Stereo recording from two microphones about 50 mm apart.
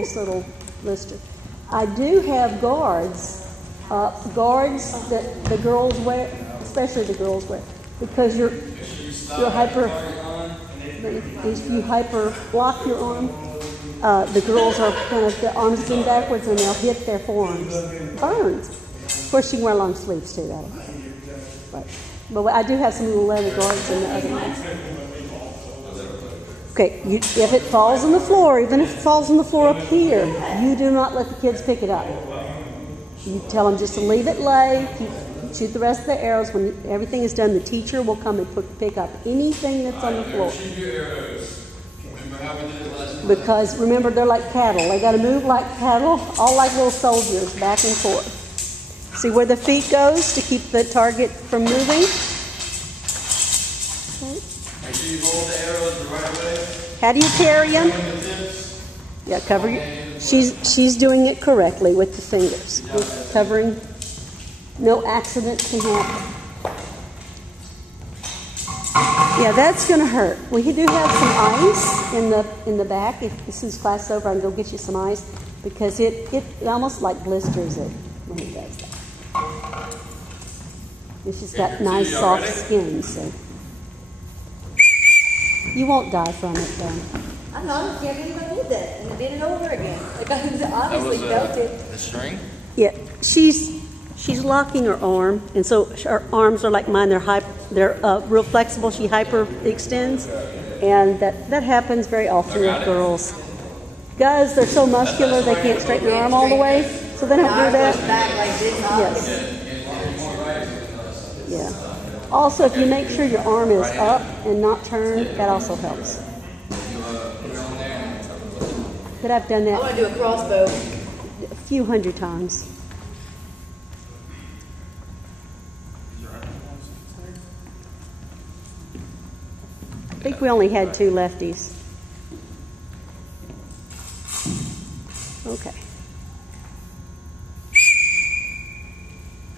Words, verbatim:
This little blister. I do have guards, uh, guards that the girls wear, especially the girls wear, because you're you're hyper. If you hyper block your arm, uh, the girls are kind of the arms bend backwards and they'll hit their forearms. Burns. Of course, you can wear long sleeves too. That. But but I do have some little leather guards in the other ones. Okay, you, if it falls on the floor, even if it falls on the floor up here, you do not let the kids pick it up. You tell them just to leave it lay, keep, shoot the rest of the arrows. When everything is done, the teacher will come and put, pick up anything that's on the floor. Because remember, they're like cattle. They got to move like cattle, all like little soldiers, back and forth. See where the feet goes to keep the target from moving? Okay. Make sure you roll the arrows the right way. How do you carry them? Yeah, cover your. She's she's doing it correctly with the fingers. With covering. No accident can happen. Yeah, that's going to hurt. We do have some ice in the in the back. If this is class over, I can go get you some ice because it it, it almost like blisters it when it does that. It's just got nice soft skin, so. You won't die from it, though. I know. I can't believe I did that. And I did it over again. Like I obviously felt it. The string? Yeah. She's she's locking her arm, and so her arms are like mine. They're hyper, they're uh, real flexible. She hyper extends, and that that happens very often with girls. Guys, they're so muscular they can't straighten their arm all the way, so they don't do that. Yes. Yeah. Also, if you make sure your arm is up and not turned, that also helps. But I've done that. I want to do a crossbow. A few hundred times. I think we only had two lefties. Okay.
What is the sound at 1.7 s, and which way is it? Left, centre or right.
Speech, right.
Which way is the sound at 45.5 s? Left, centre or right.
Right.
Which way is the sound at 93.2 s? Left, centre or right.
Right.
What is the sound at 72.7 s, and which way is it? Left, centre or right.
A woman's voice, right.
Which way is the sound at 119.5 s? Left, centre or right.
Right.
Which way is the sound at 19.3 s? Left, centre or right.
Right.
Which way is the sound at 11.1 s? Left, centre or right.
Right.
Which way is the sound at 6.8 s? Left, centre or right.
Right.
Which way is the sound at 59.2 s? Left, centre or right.
Right.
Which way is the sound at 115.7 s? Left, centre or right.
Right.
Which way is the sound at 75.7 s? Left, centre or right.
Right.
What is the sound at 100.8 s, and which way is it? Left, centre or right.
A woman's voice, right.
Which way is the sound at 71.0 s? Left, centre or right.
Centre.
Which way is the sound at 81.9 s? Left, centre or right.
Left.